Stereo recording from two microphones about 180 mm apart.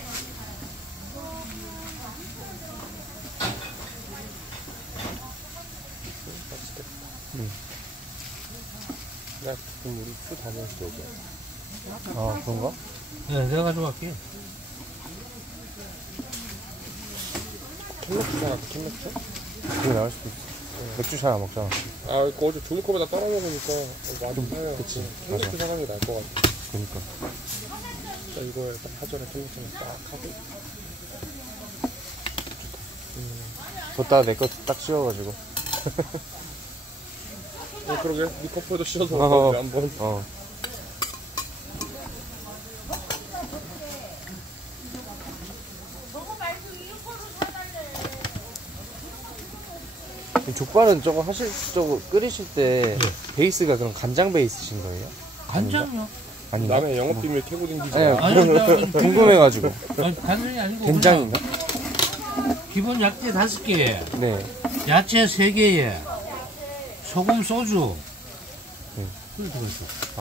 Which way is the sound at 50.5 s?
20° right (ahead or behind).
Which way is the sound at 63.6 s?
30° right (ahead or behind).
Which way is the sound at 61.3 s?
25° left (ahead or behind).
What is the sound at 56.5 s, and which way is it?
Speech, 40° right (ahead or behind).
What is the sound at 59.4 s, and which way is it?
Speech, 35° right (ahead or behind).